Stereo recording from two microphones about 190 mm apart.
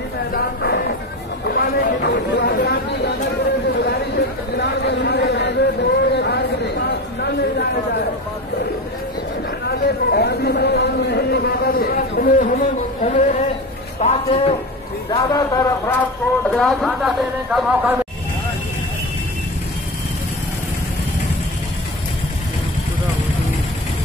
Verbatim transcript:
मैदान में घुमाने की न ले जाया जाए हमें ताकि ज्यादातर अफराद को खाना देने का मौका मिले।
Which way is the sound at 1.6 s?
60° left (ahead or behind).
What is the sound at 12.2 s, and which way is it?
A man's voice, 45° left (ahead or behind).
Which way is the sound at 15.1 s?
20° left (ahead or behind).